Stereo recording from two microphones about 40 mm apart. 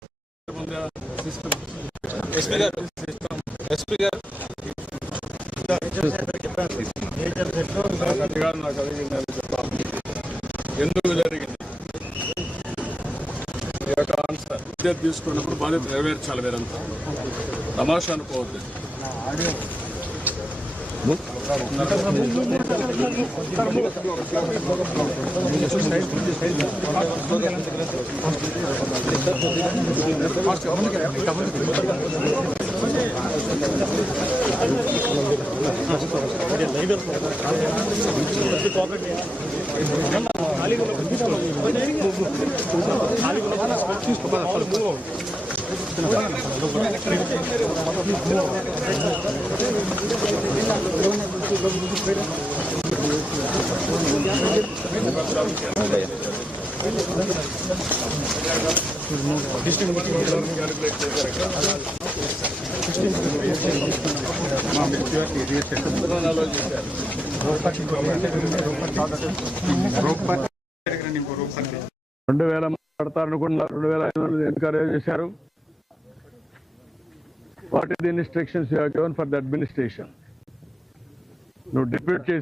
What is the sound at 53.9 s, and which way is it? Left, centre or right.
Speech, right.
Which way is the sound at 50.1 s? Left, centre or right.
Centre.